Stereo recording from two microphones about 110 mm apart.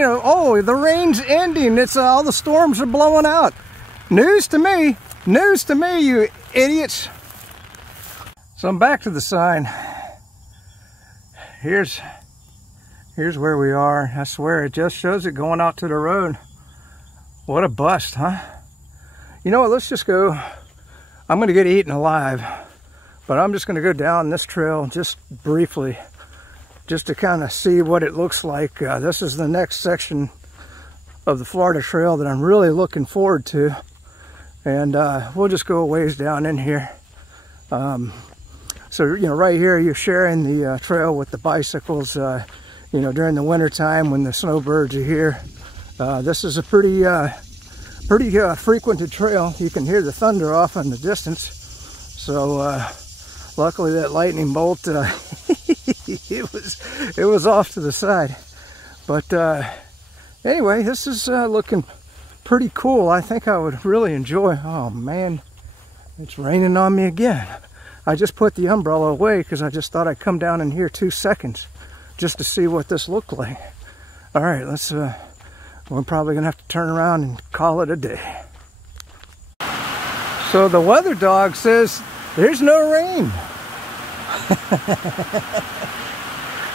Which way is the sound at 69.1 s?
15° right (ahead or behind).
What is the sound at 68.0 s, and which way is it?
Speech, 30° right (ahead or behind).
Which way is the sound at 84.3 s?
50° right (ahead or behind).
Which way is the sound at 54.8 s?
30° right (ahead or behind).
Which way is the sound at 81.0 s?
5° left (ahead or behind).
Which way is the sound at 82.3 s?
15° right (ahead or behind).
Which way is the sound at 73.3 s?
20° right (ahead or behind).